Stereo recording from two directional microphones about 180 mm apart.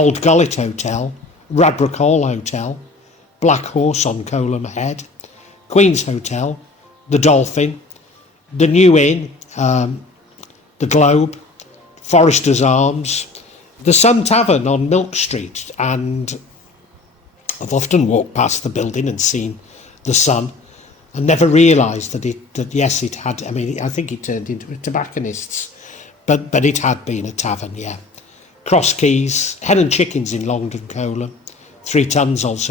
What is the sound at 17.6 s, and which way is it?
A man's voice, 40° left (ahead or behind).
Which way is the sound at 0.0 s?
40° left (ahead or behind).